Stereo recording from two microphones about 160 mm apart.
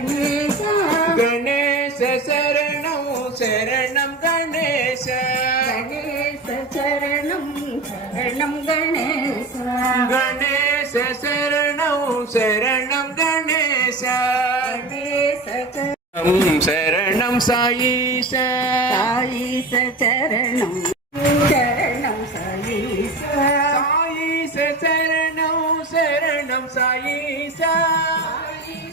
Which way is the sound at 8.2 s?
35° left (ahead or behind).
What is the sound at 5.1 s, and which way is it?
Music, 55° left (ahead or behind).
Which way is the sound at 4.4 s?
75° left (ahead or behind).